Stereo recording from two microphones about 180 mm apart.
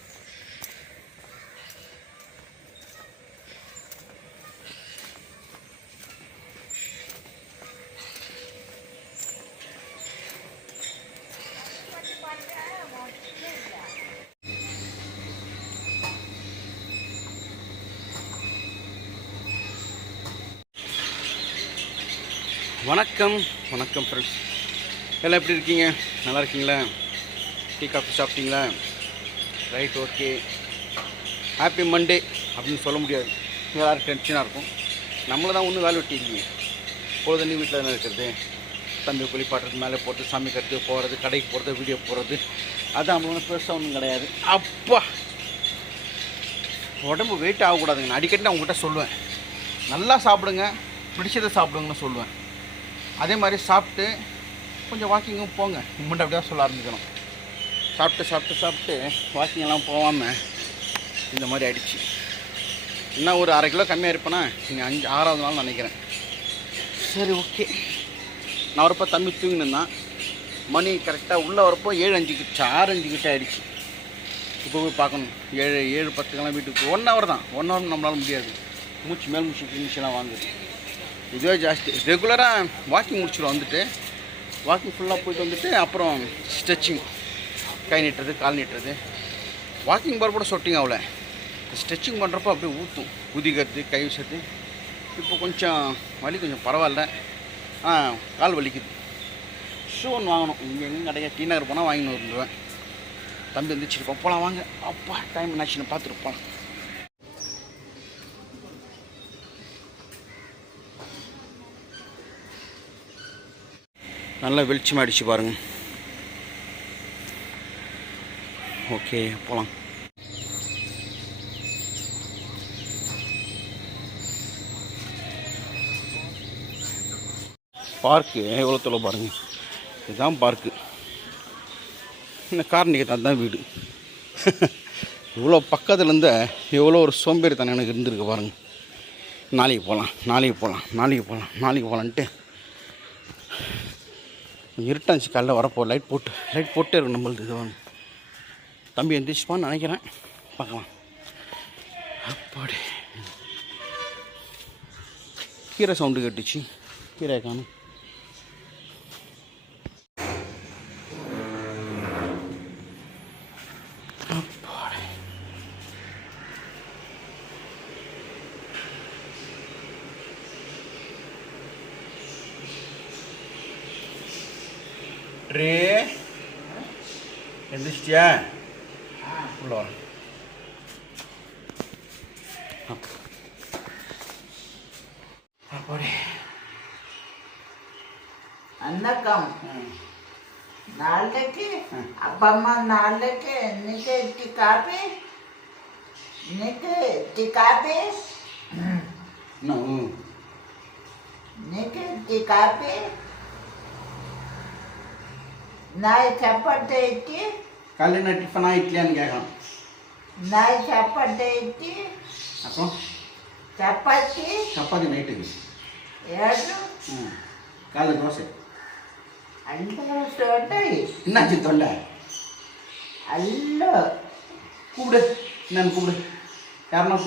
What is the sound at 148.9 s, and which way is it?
Speech, 5° left (ahead or behind).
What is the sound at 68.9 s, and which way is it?
Speech, 25° right (ahead or behind).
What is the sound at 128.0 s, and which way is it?
Speech, 5° left (ahead or behind).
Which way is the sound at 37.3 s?
10° right (ahead or behind).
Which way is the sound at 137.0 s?
25° left (ahead or behind).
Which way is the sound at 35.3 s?
20° right (ahead or behind).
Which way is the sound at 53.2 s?
Centre (ahead or behind).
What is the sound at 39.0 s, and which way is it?
Speech, 20° right (ahead or behind).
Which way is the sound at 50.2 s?
Centre (ahead or behind).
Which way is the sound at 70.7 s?
20° right (ahead or behind).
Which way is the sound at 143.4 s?
Centre (ahead or behind).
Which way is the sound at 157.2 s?
40° left (ahead or behind).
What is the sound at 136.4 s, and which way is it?
Speech, 5° left (ahead or behind).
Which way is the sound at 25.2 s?
Centre (ahead or behind).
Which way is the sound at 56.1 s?
5° right (ahead or behind).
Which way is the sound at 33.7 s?
10° right (ahead or behind).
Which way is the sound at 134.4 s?
15° left (ahead or behind).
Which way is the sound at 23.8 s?
20° right (ahead or behind).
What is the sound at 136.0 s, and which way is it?
A man's voice, 20° left (ahead or behind).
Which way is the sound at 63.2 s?
Centre (ahead or behind).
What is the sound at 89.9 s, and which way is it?
Speech, centre (ahead or behind).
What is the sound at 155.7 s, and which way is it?
Speech, 10° left (ahead or behind).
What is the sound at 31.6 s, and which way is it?
Speech, 5° right (ahead or behind).